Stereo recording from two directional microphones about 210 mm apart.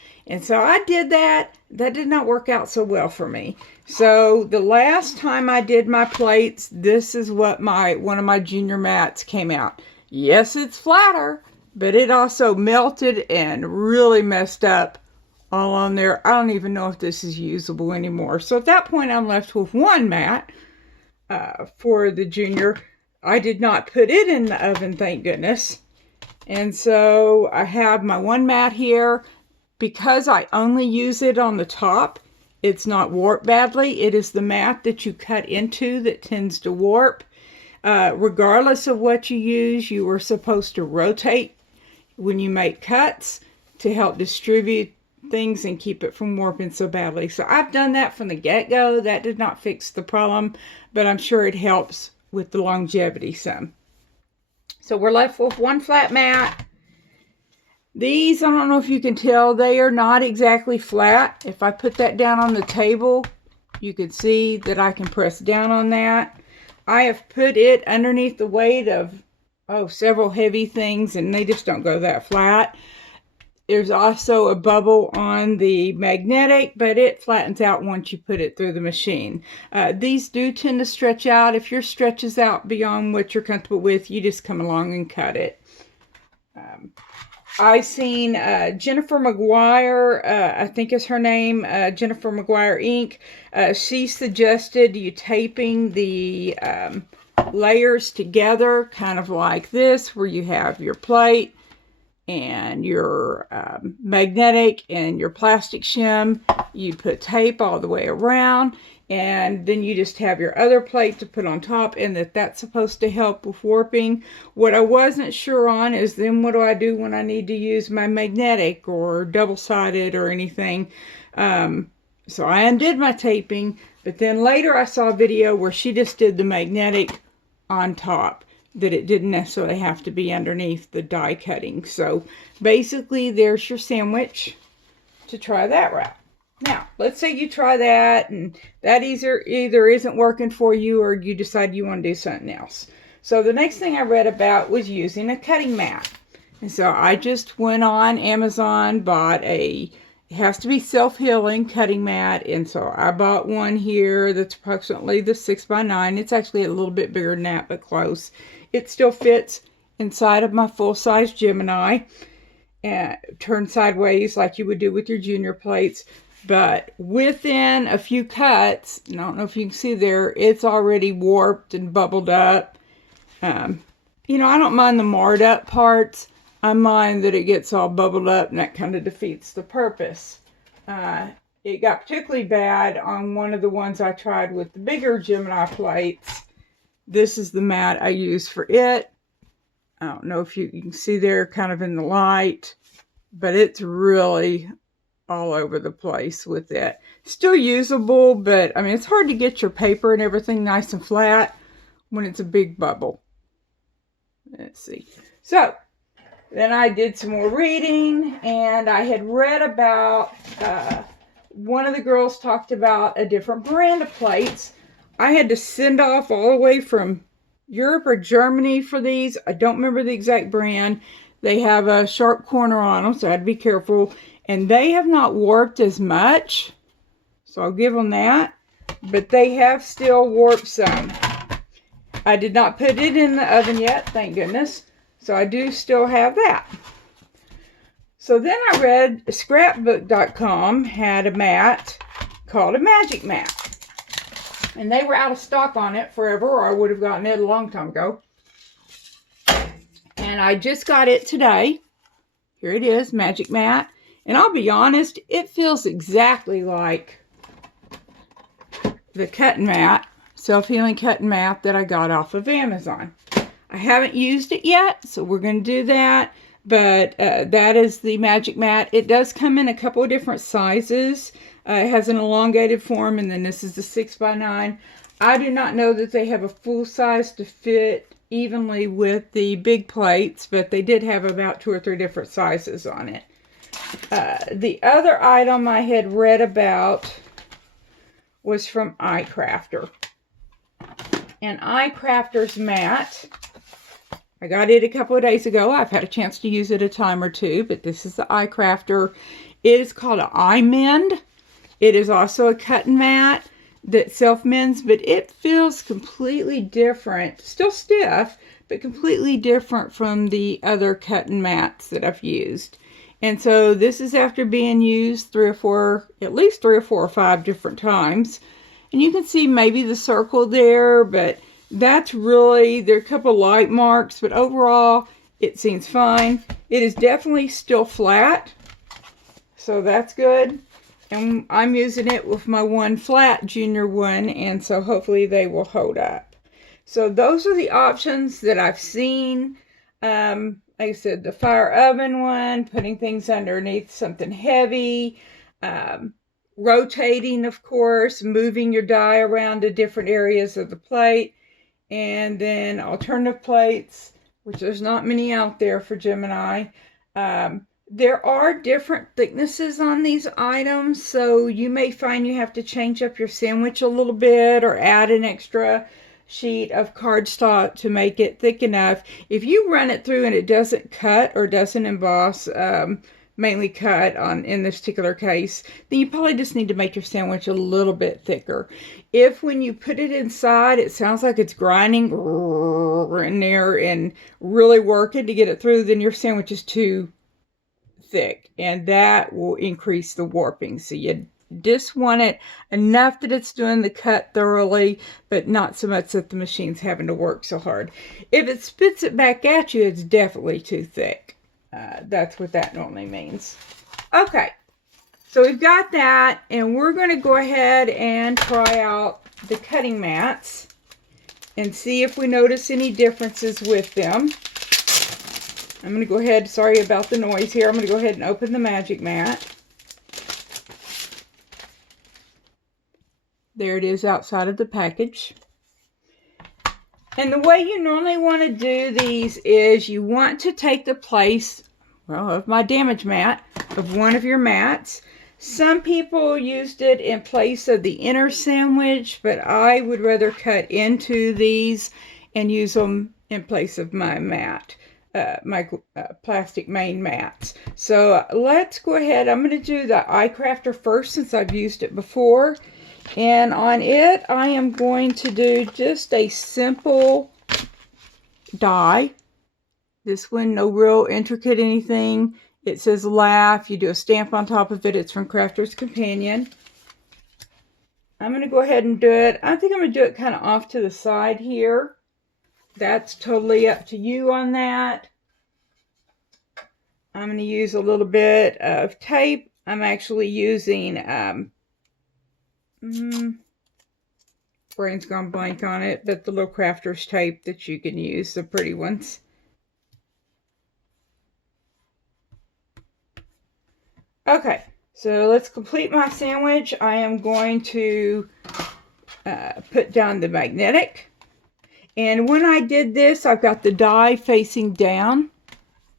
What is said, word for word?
And so I did that. That did not work out so well for me. So the last time I did my plates, this is what my one of my junior mats came out. Yes, it's flatter, but it also melted and really messed up all on there. I don't even know if this is usable anymore. So at that point, I'm left with one mat uh, for the junior. I did not put it in the oven, thank goodness. And so I have my one mat here. Because I only use it on the top, it's not warped badly. It is the mat that you cut into that tends to warp. Uh, regardless of what you use, you are supposed to rotate when you make cuts to help distribute things and keep it from warping so badly. So I've done that from the get-go. That did not fix the problem, but I'm sure it helps with the longevity some. So we're left with one flat mat. These, I don't know if you can tell, they are not exactly flat. If I put that down on the table, you can see that I can press down on that. I have put it underneath the weight of, oh, several heavy things, and they just don't go that flat. There's also a bubble on the magnetic, but it flattens out once you put it through the machine. Uh, these do tend to stretch out. If yours stretches out beyond what you're comfortable with, you just come along and cut it. Um, I seen uh, Jennifer McGuire, uh, I think is her name, uh, Jennifer McGuire Incorporated. Uh, she suggested you taping the um, layers together, kind of like this, where you have your plate and your um, magnetic and your plastic shim. You put tape all the way around, and then you just have your other plate to put on top, and that that's supposed to help with warping. What I wasn't sure on is then what do I do when I need to use my magnetic or double-sided or anything. Um, so I undid my taping, but then later I saw a video where she just did the magnetic on top, that it didn't necessarily have to be underneath the die cutting. So basically there's your sandwich to try that route. Now, let's say you try that and that either, either isn't working for you or you decide you want to do something else. So the next thing I read about was using a cutting mat. And so I just went on Amazon, bought a, it has to be self-healing cutting mat. And so I bought one here that's approximately the six by nine. It's actually a little bit bigger than that, but close. It still fits inside of my full-size Gemini. And turn sideways like you would do with your junior plates. But within a few cuts, I don't know if you can see there, it's already warped and bubbled up. Um, you know, I don't mind the marred up parts. I mind that it gets all bubbled up, and that kind of defeats the purpose. Uh, it got particularly bad on one of the ones I tried with the bigger Gemini plates. This is the mat I use for it. I don't know if you, you can see there kind of in the light, but it's really all over the place with it. Still usable, but I mean, it's hard to get your paper and everything nice and flat when it's a big bubble. Let's see. So then I did some more reading, and I had read about, uh, one of the girls talked about a different brand of plates. I had to send off all the way from Europe or Germany for these. I don't remember the exact brand. They have a sharp corner on them, so I had to be careful. And they have not warped as much, so I'll give them that. But they have still warped some. I did not put it in the oven yet, thank goodness. So I do still have that. So then I read scrapbook dot com had a mat called a magic mat. And they were out of stock on it forever, or I would have gotten it a long time ago. And I just got it today. Here it is, magic mat. And I'll be honest, it feels exactly like the cutting mat, self-healing cutting mat that I got off of Amazon. I haven't used it yet, so we're going to do that. But uh, that is the magic mat. It does come in a couple of different sizes. Uh, it has an elongated form, and then this is the six by nine. I do not know that they have a full size to fit evenly with the big plates, but they did have about two or three different sizes on it. Uh, the other item I had read about was from iCrafter. And iCrafter's mat, I got it a couple of days ago. I've had a chance to use it a time or two, but this is the iCrafter. It is called an iMend. It is also a cutting mat that self-mends, but it feels completely different. Still stiff, but completely different from the other cutting mats that I've used. And so this is after being used three or four, at least three or four or five different times. And you can see maybe the circle there, but that's really, there are a couple light marks, but overall it seems fine. It is definitely still flat, so that's good. And I'm using it with my one flat junior one, and so hopefully they will hold up. So those are the options that I've seen. Um, like I said, the fire oven one, putting things underneath something heavy, um, rotating, of course, moving your die around to different areas of the plate, and then alternative plates, which there's not many out there for Gemini. Um, there are different thicknesses on these items, so you may find you have to change up your sandwich a little bit or add an extra sheet of cardstock to make it thick enough. If you run it through and it doesn't cut or doesn't emboss, um, mainly cut on in this particular case, then you probably just need to make your sandwich a little bit thicker. If when you put it inside, it sounds like it's grinding in there and really working to get it through, then your sandwich is too thick, and that will increase the warping. So you just want it enough that it's doing the cut thoroughly, but not so much that the machine's having to work so hard. If it spits it back at you, it's definitely too thick. Uh, that's what that normally means. Okay, so we've got that, and we're going to go ahead and try out the cutting mats and see if we notice any differences with them. I'm going to go ahead, sorry about the noise here, I'm going to go ahead and open the magic mat. There it is outside of the package. And the way you normally want to do these is you want to take the place, well, of my damage mat, of one of your mats. Some people used it in place of the inner sandwich, but I would rather cut into these and use them in place of my mat, uh, my uh, plastic main mats. So let's go ahead. I'm going to do the iCrafter first since I've used it before. And on it, I am going to do just a simple die. This one, no real intricate anything. It says laugh. You do a stamp on top of it. It's from Crafter's Companion. I'm going to go ahead and do it. I think I'm going to do it kind of off to the side here. That's totally up to you on that. I'm going to use a little bit of tape. I'm actually using... Um, Mm, brain's gone blank on it, but the little Crafter's tape that you can use, the pretty ones. Okay, so let's complete my sandwich. I am going to uh, put down the magnetic. And when I did this, I've got the die facing down.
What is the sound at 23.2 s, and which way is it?
Speech, 40° left (ahead or behind).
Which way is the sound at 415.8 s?
45° left (ahead or behind).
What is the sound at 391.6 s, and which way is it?
Speech, 25° left (ahead or behind).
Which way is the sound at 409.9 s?
50° left (ahead or behind).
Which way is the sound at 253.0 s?
25° left (ahead or behind).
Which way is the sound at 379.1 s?
45° left (ahead or behind).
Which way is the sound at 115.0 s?
40° left (ahead or behind).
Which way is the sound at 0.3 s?
40° left (ahead or behind).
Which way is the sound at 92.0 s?
45° left (ahead or behind).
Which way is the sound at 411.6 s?
45° left (ahead or behind).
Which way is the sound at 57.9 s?
35° left (ahead or behind).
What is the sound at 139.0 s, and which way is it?
A woman's voice, 45° left (ahead or behind).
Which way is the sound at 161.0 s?
30° left (ahead or behind).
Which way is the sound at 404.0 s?
55° left (ahead or behind).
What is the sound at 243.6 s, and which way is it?
Typing, 25° left (ahead or behind).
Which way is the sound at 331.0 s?
50° left (ahead or behind).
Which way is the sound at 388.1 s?
30° left (ahead or behind).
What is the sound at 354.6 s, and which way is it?
A woman's voice, 45° left (ahead or behind).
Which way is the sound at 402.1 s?
45° left (ahead or behind).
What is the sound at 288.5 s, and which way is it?
Speech, 45° left (ahead or behind).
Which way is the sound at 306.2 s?
45° left (ahead or behind).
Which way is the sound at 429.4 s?
50° left (ahead or behind).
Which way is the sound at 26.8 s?
40° left (ahead or behind).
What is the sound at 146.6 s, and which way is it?
Speech, 40° left (ahead or behind).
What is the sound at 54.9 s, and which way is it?
Speech, 50° left (ahead or behind).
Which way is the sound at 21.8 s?
50° left (ahead or behind).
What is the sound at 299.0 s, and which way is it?
Speech, 30° left (ahead or behind).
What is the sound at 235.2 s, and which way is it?
Speech, 40° left (ahead or behind).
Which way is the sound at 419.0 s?
40° left (ahead or behind).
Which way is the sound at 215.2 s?
45° left (ahead or behind).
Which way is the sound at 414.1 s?
35° left (ahead or behind).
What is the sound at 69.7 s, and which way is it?
Speech, 40° left (ahead or behind).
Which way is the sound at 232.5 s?
45° left (ahead or behind).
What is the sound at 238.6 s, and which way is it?
Speech, 45° left (ahead or behind).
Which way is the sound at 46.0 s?
30° left (ahead or behind).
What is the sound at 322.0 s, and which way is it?
Speech, 35° left (ahead or behind).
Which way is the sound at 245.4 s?
45° left (ahead or behind).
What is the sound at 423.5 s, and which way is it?
Speech, 25° left (ahead or behind).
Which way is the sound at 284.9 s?
55° left (ahead or behind).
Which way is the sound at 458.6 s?
25° left (ahead or behind).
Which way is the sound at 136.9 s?
50° left (ahead or behind).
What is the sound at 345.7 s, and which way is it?
A woman's voice, 45° left (ahead or behind).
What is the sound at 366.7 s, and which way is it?
Speech, 50° left (ahead or behind).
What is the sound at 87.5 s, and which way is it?
A woman's voice, 50° left (ahead or behind).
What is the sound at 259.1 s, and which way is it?
Speech, 45° left (ahead or behind).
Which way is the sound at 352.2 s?
55° left (ahead or behind).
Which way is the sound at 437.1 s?
50° left (ahead or behind).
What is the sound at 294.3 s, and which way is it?
Speech, 40° left (ahead or behind).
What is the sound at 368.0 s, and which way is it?
Speech, 35° left (ahead or behind).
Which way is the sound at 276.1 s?
45° left (ahead or behind).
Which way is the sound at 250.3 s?
50° left (ahead or behind).